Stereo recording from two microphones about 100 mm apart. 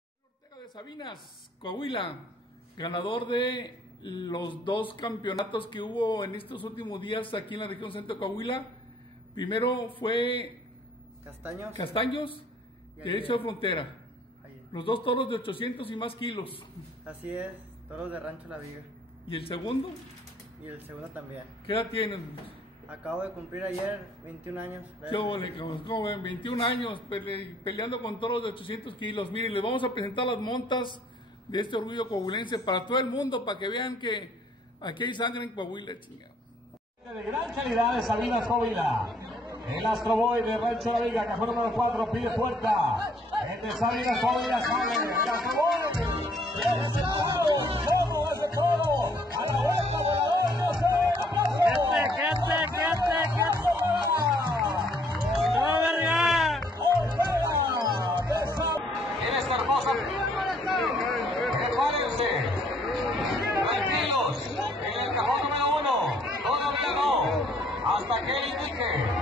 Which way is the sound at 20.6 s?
20° right (ahead or behind).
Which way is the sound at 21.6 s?
65° left (ahead or behind).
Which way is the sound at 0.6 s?
45° left (ahead or behind).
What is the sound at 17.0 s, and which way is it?
Speech, 15° right (ahead or behind).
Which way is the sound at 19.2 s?
65° left (ahead or behind).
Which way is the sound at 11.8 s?
60° left (ahead or behind).